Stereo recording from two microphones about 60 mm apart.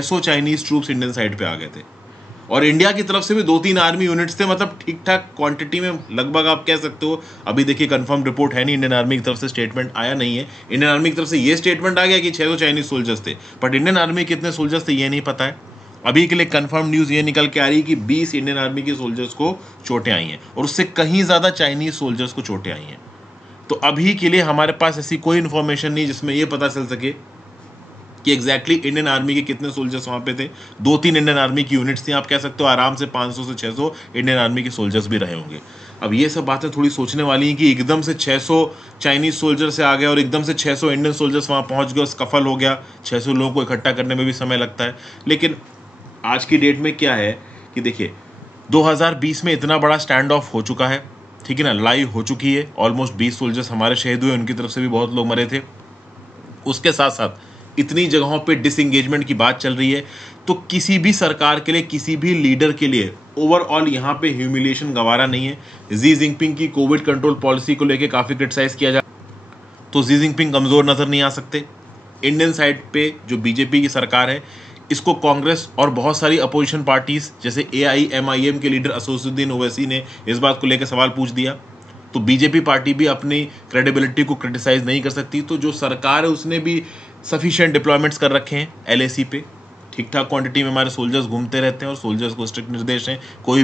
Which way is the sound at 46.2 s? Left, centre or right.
Centre.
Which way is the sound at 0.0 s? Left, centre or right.
Centre.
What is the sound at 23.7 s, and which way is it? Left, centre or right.
Speech, centre.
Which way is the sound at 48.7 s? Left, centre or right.
Centre.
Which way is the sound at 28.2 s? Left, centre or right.
Centre.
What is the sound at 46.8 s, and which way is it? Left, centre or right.
Speech, left.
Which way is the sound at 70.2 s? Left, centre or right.
Centre.